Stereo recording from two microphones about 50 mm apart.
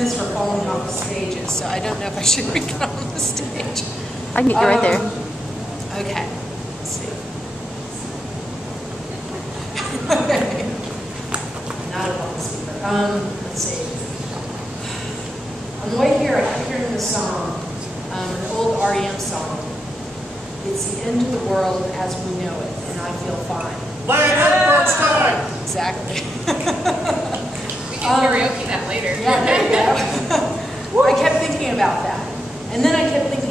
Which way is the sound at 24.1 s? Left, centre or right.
Right.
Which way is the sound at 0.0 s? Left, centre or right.
Centre.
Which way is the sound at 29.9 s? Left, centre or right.
Centre.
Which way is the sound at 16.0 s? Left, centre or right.
Centre.